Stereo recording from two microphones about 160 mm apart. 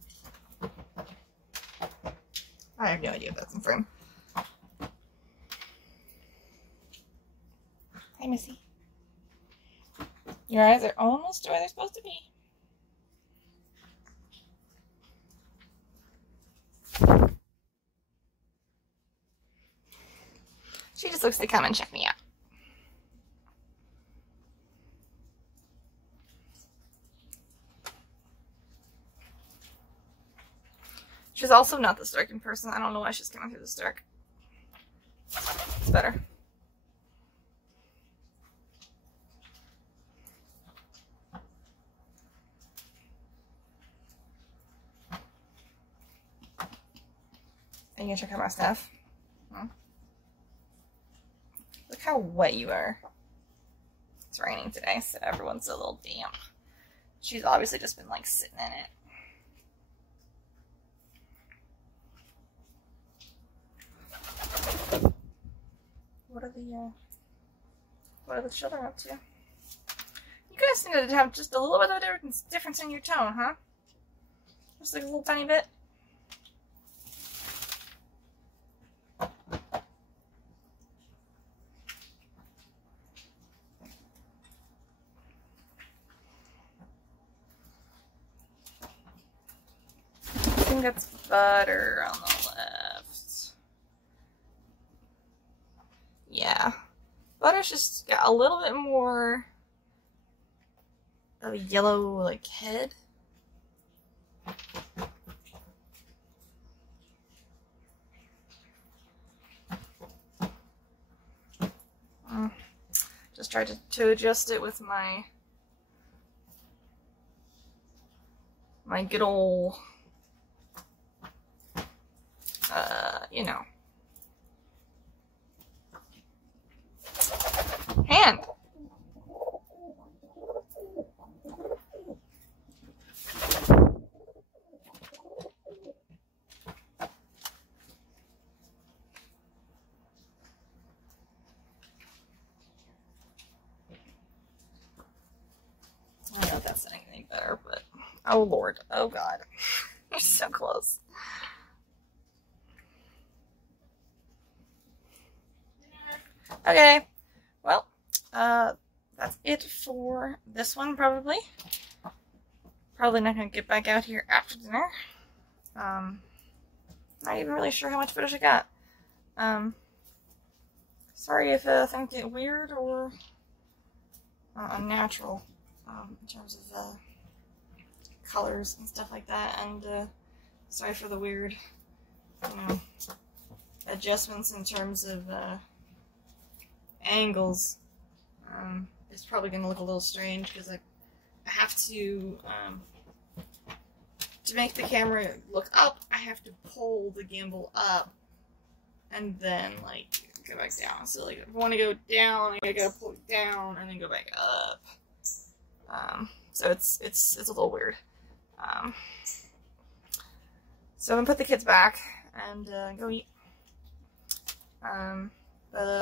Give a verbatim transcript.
I have no idea if that's in frame. Hi, Missy. Your eyes are almost where they're supposed to be. She just looks to come and check me out. She's also not the Stark in person. I don't know why she's coming through the Stark. It's better. Are you gonna check out my stuff? Hmm? Look how wet you are. It's raining today, so everyone's a little damp. She's obviously just been like sitting in it. What are the uh, what are the children up to? You guys seem to have just a little bit of a difference in your tone, huh? Just like a little tiny bit. I think that's butter on the left. Yeah. Butter's just got a little bit more of a yellow, like, head. Mm. Just tried to, to adjust it with my my good old uh, you know, hand. I don't know if that's anything better, but oh Lord, oh God, you're so close. Okay, well, uh, that's it for this one, probably. Probably not going to get back out here after dinner. Um, not even really sure how much footage I got. Um, sorry if uh, things get weird or uh, unnatural um, in terms of uh, colors and stuff like that, and uh, sorry for the weird, you know, adjustments in terms of uh, angles. Um, it's probably going to look a little strange because I, I have to, um, to make the camera look up, I have to pull the gimbal up and then, like, go back down. So, like, if I want to go down, I gotta pull it down and then go back up. Um, so it's, it's, it's a little weird. Um, so I'm gonna put the kids back and, uh, go eat. Um, but, uh,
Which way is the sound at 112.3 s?
10° left (ahead or behind).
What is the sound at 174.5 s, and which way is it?
Speech, 25° left (ahead or behind).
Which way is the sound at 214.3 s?
10° left (ahead or behind).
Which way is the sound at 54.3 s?
5° left (ahead or behind).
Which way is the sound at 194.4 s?
55° left (ahead or behind).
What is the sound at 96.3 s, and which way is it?
Clicking, 25° left (ahead or behind).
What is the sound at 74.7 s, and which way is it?
Speech, 15° left (ahead or behind).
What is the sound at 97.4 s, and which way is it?
A woman's voice, 30° left (ahead or behind).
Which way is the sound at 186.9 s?
55° left (ahead or behind).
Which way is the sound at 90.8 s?
10° left (ahead or behind).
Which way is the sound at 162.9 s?
5° right (ahead or behind).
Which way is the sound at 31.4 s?
10° left (ahead or behind).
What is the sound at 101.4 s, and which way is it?
Speech, 15° left (ahead or behind).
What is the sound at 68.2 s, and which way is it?
Speech, 15° left (ahead or behind).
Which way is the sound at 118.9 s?
10° left (ahead or behind).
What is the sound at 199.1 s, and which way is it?
Speech, 55° left (ahead or behind).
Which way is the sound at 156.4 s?
15° right (ahead or behind).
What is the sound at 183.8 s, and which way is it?
Speech, 40° left (ahead or behind).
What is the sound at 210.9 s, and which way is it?
A woman's voice, 15° left (ahead or behind).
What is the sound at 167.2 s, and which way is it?
Speech, centre (ahead or behind).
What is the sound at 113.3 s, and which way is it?
A woman's voice, centre (ahead or behind).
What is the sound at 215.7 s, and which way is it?
Speech, 30° left (ahead or behind).